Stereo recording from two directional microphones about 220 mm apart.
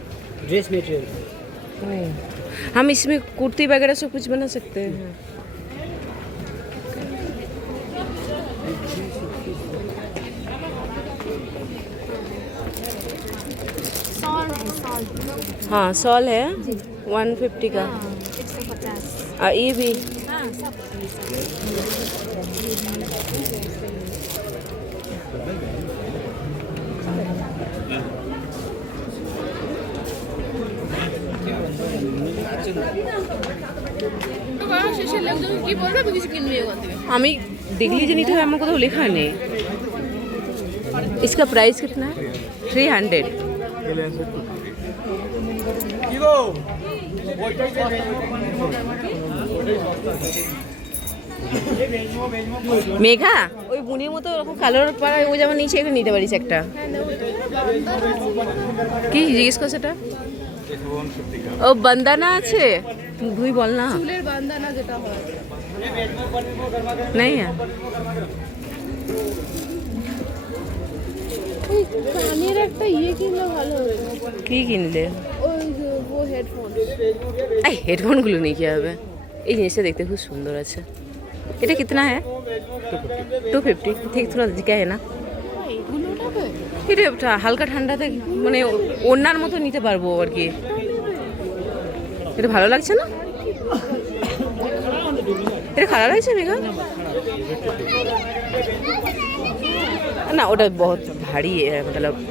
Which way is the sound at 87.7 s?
10° left (ahead or behind).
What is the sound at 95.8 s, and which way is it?
A man's voice, 5° right (ahead or behind).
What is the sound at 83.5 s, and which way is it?
Speech, 10° right (ahead or behind).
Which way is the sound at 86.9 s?
10° right (ahead or behind).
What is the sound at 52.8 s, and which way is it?
A woman's voice, 25° right (ahead or behind).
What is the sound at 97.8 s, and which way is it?
Children playing, 40° right (ahead or behind).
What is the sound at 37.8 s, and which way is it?
A woman's voice, 30° right (ahead or behind).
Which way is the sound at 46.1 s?
10° right (ahead or behind).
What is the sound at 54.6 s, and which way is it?
Speech, 40° left (ahead or behind).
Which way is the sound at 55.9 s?
15° left (ahead or behind).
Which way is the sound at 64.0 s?
40° left (ahead or behind).